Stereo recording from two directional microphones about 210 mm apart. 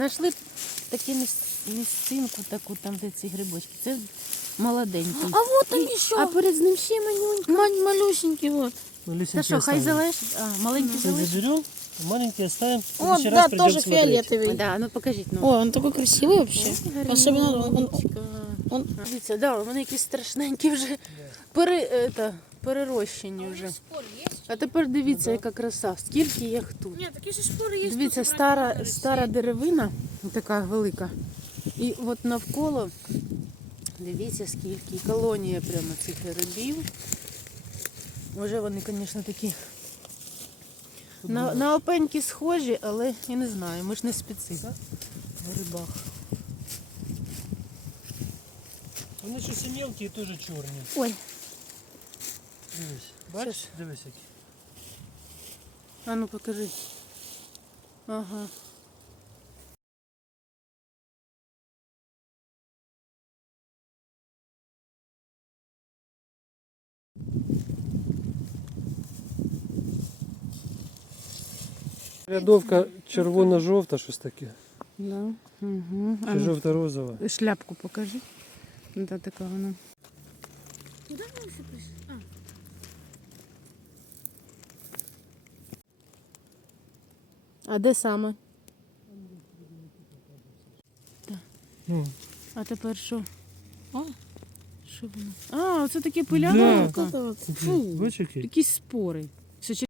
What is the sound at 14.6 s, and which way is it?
Speech, 5° right (ahead or behind).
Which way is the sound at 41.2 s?
Centre (ahead or behind).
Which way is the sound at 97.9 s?
50° right (ahead or behind).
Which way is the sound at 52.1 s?
55° left (ahead or behind).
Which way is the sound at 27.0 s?
65° right (ahead or behind).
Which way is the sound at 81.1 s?
50° right (ahead or behind).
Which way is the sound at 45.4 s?
5° left (ahead or behind).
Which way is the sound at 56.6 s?
30° right (ahead or behind).